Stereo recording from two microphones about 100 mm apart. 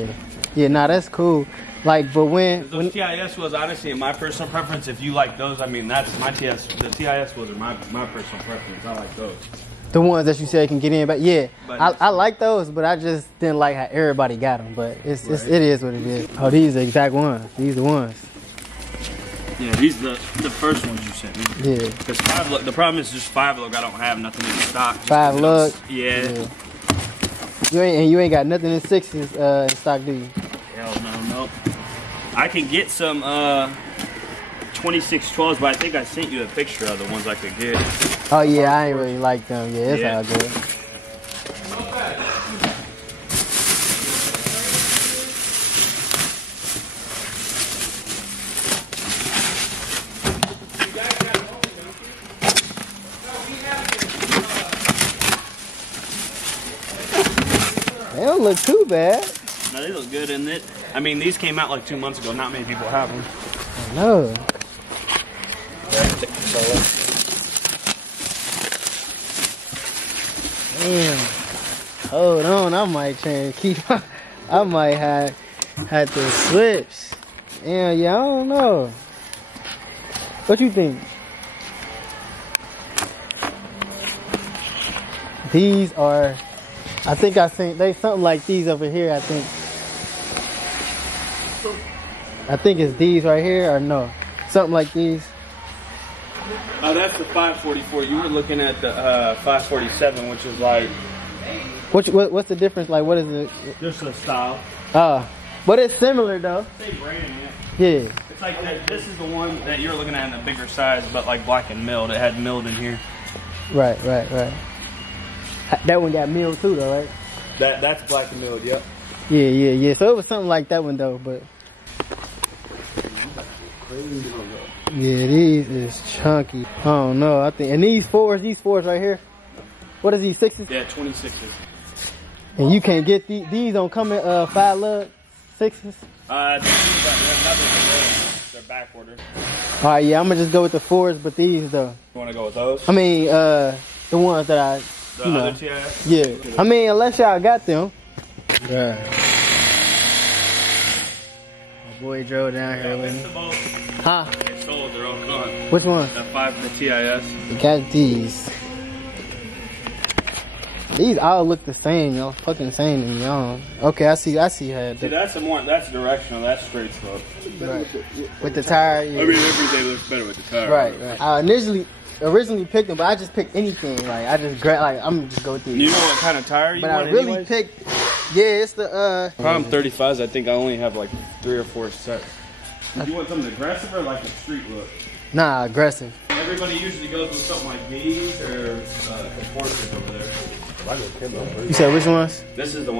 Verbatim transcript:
Yeah, nah, that's cool. Like, but when the when, T I S was honestly in my personal preference. If you like those, I mean, that's my T I S. The T I S was my my personal preference. I like those. The ones that you said can get in, but yeah, but I, I like those, but I just didn't like how everybody got them. But it's, right. it's it is what it is. Oh, these are the exact ones. These are the ones. Yeah, these are the the first ones you sent me. Yeah. Because five look, the problem is just five look. I don't have nothing in stock. Five look. Yeah. yeah. You ain't and you ain't got nothing in sixes uh, in stock, do you? Hell no, no. I can get some uh, twenty-six twelves, but I think I sent you a picture of the ones I could get. Oh yeah, I ain't really like them. Yeah, it's yeah. all good. They don't look too bad. No, they look good, isn't it? I mean, these came out like two months ago. Not many people have them. I know. Damn. Hold on, I might change. Keep. I might have had to switch. Yeah, yeah, I don't know. What you think? These are. I think I think they something like these over here. I think. I think it's these right here, or no, something like these. Oh, that's the five forty-four. You were looking at the uh, five forty-seven, which is like... Which, what, what's the difference? Like, what is it? Just a style. Uh, but it's similar, though. Same brand, man. Yeah. It's like, that, this is the one that you're looking at in the bigger size, but like black and milled. It had milled in here. Right, right, right. That one got milled too, though, right? That That's black and milled, yep. Yeah, yeah, yeah. So it was something like that one, though, but... Yeah, these is chunky. I don't know. I think, and these fours, these fours right here. What is these sixes? Yeah, twenty-sixes. And you can't get these. These don't come in uh, five lug sixes. Uh, they're back ordered. All right, yeah, I'm gonna just go with the fours, but these though. You wanna go with those? I mean, uh, the ones that I. The you other know, T I S? Yeah. I mean, unless y'all got them. Yeah. My boy drove down here with me. Huh? They sold their own car. Which one? The five, the T I S. We got these. These all look the same, y'all. Fucking same to me, y'all. Okay, I see. I see how. See, that's a more. That's directional. That's straight slope. Right. With the tire. Yeah. I mean, every day looks better with the tire. Right. Right. I initially, originally picked them, but I just picked anything. Like I just grab. Like I'm just go through. You know what kind of tire you but want? But I really anyways? picked. Yeah, it's the. uh Problem thirty-fives. I think I only have like three or four sets. Do you want something aggressive or like a street look? Nah, aggressive. Everybody usually goes with something like these or uh, the Porsches over there. You said which ones? This is the one.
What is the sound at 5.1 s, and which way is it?
A man's voice, 15° right (ahead or behind).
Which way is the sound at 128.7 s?
20° left (ahead or behind).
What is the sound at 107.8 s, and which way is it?
Speech, 15° right (ahead or behind).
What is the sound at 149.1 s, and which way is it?
Vehicle, 15° right (ahead or behind).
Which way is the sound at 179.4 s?
20° left (ahead or behind).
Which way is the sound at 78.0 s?
20° left (ahead or behind).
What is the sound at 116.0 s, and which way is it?
A man's voice, 25° left (ahead or behind).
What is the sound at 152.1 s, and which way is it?
Speech, 20° left (ahead or behind).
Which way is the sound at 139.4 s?
15° right (ahead or behind).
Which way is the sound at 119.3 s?
15° left (ahead or behind).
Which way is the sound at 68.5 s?
5° right (ahead or behind).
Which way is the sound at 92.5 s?
10° right (ahead or behind).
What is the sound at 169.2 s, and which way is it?
Speech, 45° right (ahead or behind).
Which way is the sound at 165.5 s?
30° right (ahead or behind).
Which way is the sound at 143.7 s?
15° right (ahead or behind).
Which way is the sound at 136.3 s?
25° right (ahead or behind).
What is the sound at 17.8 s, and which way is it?
Speech, 5° left (ahead or behind).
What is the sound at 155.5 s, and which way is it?
Speech, 20° left (ahead or behind).